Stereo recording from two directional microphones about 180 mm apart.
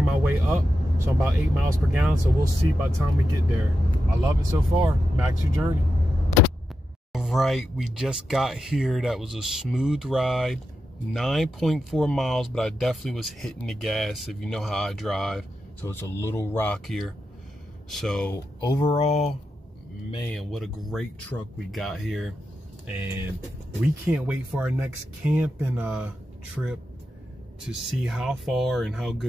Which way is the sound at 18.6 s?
25° left (ahead or behind).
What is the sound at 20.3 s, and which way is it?
Speech, centre (ahead or behind).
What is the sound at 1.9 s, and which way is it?
Speech, 5° right (ahead or behind).